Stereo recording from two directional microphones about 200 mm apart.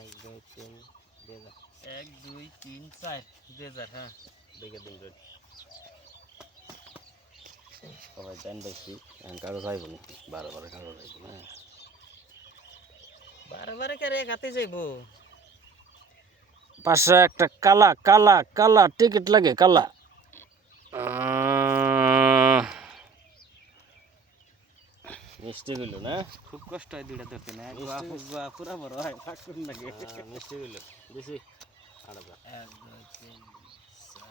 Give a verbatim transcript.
এক দুই তিন দেড় এক দুই তিন চার দেড় হ্যাঁ দেখে দিন সবাই টাইম দেখছি কারো যাইব না বারো বারে কারো যাইব না বারো বারে কে এক হাতে যাইব পাশে একটা কালা কালা কালা টিকিট লাগে কালা মিষ্টি গুলো না খুব কষ্ট হয় দুইটা ধরতে না পুরা বড় হয় ফাঁক লাগে মিষ্টি গুলো বেশি এক দুই তিন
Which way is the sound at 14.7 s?
45° left (ahead or behind).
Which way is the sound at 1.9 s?
45° left (ahead or behind).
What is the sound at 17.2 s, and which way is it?
Speech, 15° right (ahead or behind).